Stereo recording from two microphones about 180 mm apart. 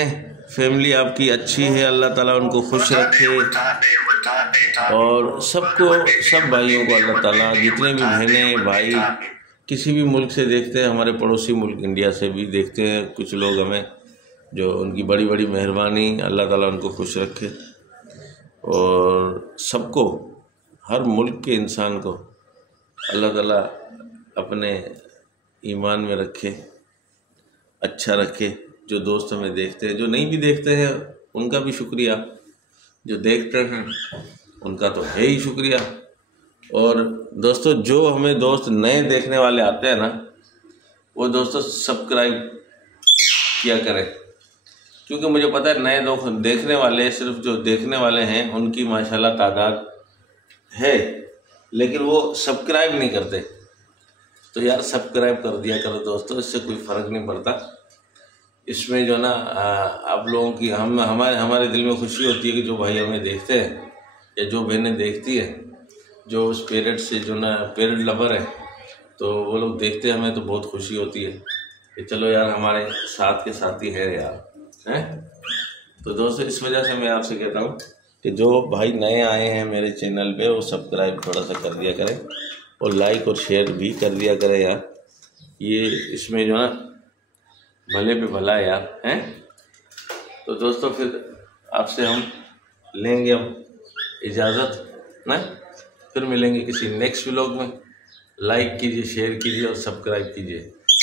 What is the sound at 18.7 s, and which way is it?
Speech, 40° right (ahead or behind).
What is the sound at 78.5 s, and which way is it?
Speech, 35° right (ahead or behind).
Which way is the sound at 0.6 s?
65° right (ahead or behind).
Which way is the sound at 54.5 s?
15° right (ahead or behind).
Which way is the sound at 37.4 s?
60° right (ahead or behind).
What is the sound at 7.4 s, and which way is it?
A man's voice, 45° right (ahead or behind).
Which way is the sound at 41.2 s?
10° right (ahead or behind).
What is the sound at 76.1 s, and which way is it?
A man's voice, 50° right (ahead or behind).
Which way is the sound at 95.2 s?
15° right (ahead or behind).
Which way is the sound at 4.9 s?
40° right (ahead or behind).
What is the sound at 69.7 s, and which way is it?
Speech, 25° right (ahead or behind).